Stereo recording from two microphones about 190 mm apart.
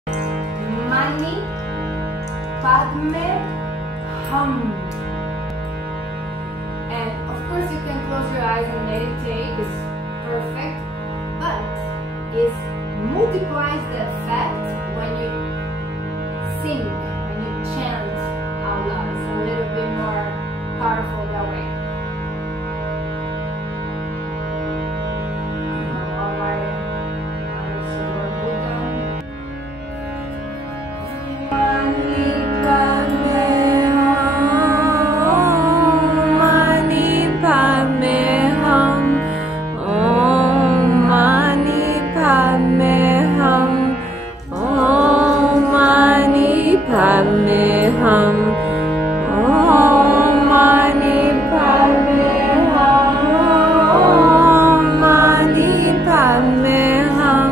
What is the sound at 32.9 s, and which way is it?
Music, 20° right (ahead or behind).